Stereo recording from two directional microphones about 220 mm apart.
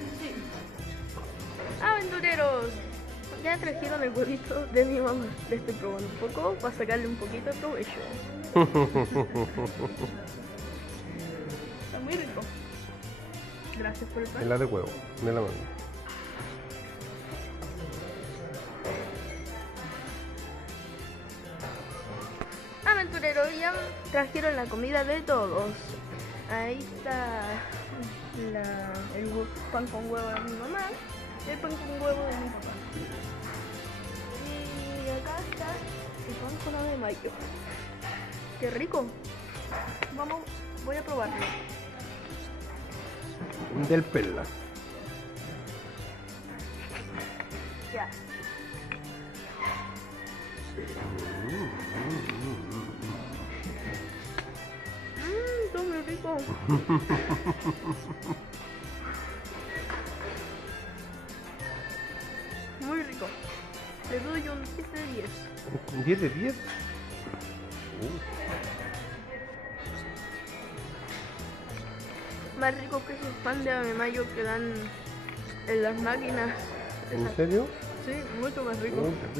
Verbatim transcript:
Sí. Aventureros. Ya trajeron el huevito de mi mamá. Le estoy probando un poco para sacarle un poquito de provecho. Está muy rico. Gracias por el pan. Es la de huevo, de la mano. Aventurero, ya trajeron la comida de todos. Ahí está la, el pan con huevo de mi mamá y el pan con huevo de mi papá. Y acá está el pan con ave de mayo. ¡Qué rico! Vamos, voy a probarlo. Del Perla. Ya. Mmm, está muy rico. Muy rico. Le doy un diez de diez. ¿Un diez de diez? Uh. Más rico que esos pan de ave mayo que dan en las máquinas. ¿En serio? Sí, mucho más rico.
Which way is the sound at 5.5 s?
5° left (ahead or behind).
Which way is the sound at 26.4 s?
Centre (ahead or behind).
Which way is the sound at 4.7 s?
15° left (ahead or behind).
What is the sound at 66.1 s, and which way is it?
Speech, centre (ahead or behind).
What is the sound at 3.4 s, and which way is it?
Speech, centre (ahead or behind).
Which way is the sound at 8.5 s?
Centre (ahead or behind).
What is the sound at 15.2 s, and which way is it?
Speech, 5° right (ahead or behind).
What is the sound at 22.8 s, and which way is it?
Music, 5° left (ahead or behind).